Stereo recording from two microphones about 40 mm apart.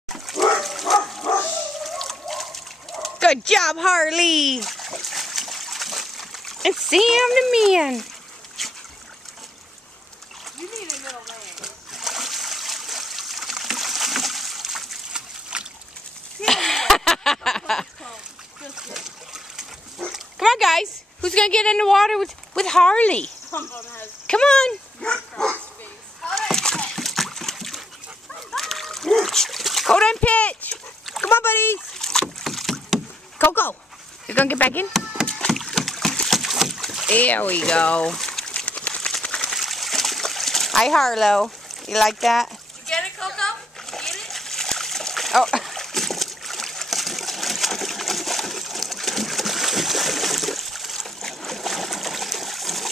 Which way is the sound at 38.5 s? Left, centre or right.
Left.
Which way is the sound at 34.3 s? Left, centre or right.
Left.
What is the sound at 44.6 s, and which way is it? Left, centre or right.
Splash, centre.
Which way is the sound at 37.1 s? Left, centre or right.
Left.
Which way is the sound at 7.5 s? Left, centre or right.
Centre.